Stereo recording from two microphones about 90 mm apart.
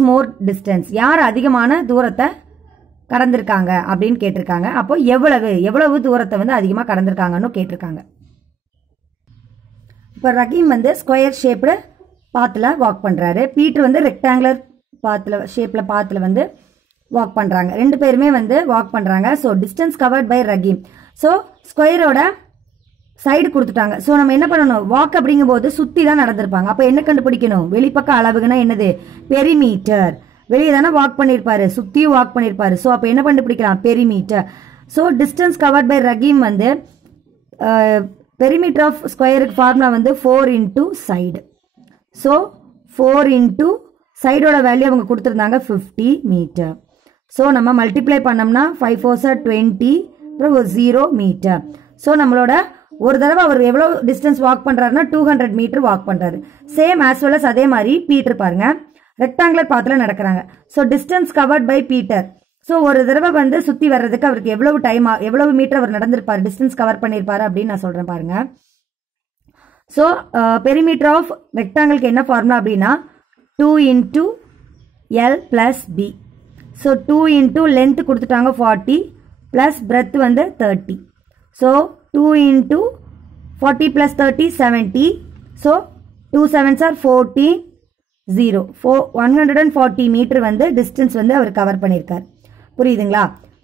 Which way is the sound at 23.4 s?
35° right (ahead or behind).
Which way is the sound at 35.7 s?
30° right (ahead or behind).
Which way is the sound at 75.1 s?
20° right (ahead or behind).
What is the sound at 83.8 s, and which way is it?
A woman's voice, 25° right (ahead or behind).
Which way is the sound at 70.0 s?
10° right (ahead or behind).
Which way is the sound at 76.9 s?
5° right (ahead or behind).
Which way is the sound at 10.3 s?
35° right (ahead or behind).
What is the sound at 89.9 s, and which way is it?
A woman's voice, 25° right (ahead or behind).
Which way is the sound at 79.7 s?
20° right (ahead or behind).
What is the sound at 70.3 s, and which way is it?
A woman's voice, 15° right (ahead or behind).